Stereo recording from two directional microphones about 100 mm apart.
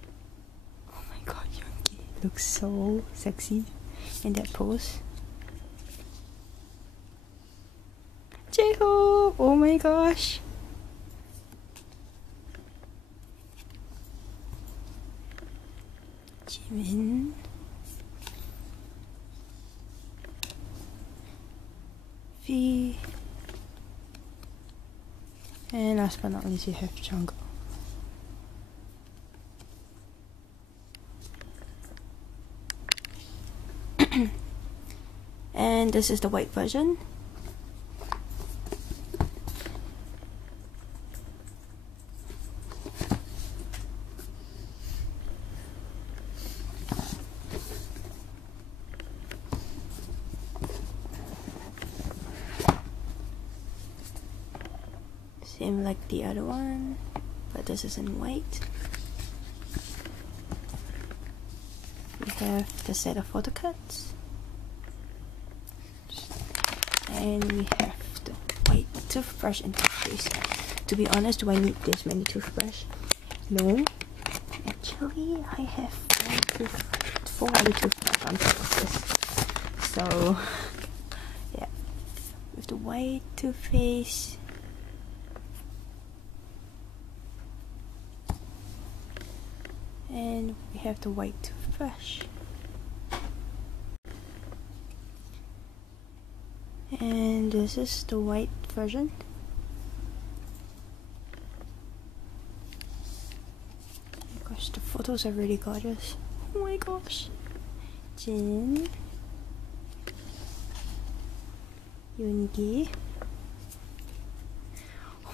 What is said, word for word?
Oh my god, Yoongi looks so sexy in that pose. J-Hope! Oh my gosh! Jimin. V. And last but not least, you have Jungkook. And this is the white version. Same like the other one, but this is in white. We have the set of photo cards, and we have the white toothbrush and toothpaste. To be honest, do I need this many toothbrush? No. Actually, I have four other toothbrush on top of this. So, yeah. With the white toothpaste. And we have the white toothbrush. And this is the white version. Oh my gosh, the photos are really gorgeous. Oh my gosh. Jin. Yoongi. Oh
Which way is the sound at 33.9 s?
Centre (ahead or behind).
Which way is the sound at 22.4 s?
Centre (ahead or behind).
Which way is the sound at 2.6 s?
5° right (ahead or behind).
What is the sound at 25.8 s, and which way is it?
Speech, centre (ahead or behind).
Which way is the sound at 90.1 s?
Centre (ahead or behind).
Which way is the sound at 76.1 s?
5° left (ahead or behind).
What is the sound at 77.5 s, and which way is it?
Speech, 5° left (ahead or behind).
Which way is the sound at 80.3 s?
5° right (ahead or behind).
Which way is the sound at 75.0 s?
10° right (ahead or behind).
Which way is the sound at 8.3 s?
Centre (ahead or behind).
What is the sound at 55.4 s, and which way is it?
Speech, centre (ahead or behind).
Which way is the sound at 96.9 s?
Centre (ahead or behind).